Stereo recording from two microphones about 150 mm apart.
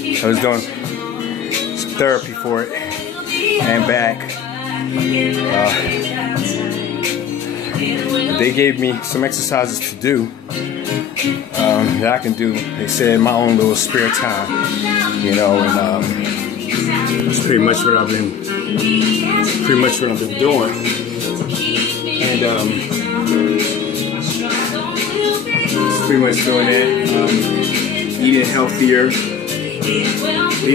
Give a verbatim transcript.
I was doing therapy for it and back. Uh, they gave me some exercises to do um, that I can do. They said in my own little spare time, you know, and um, that's pretty much what I've been, pretty much what I've been doing. And um, pretty much doing that, um, eating healthier.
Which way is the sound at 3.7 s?
20° left (ahead or behind).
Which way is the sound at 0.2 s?
20° left (ahead or behind).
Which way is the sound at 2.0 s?
20° left (ahead or behind).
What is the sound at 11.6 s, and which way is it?
Speech, 15° left (ahead or behind).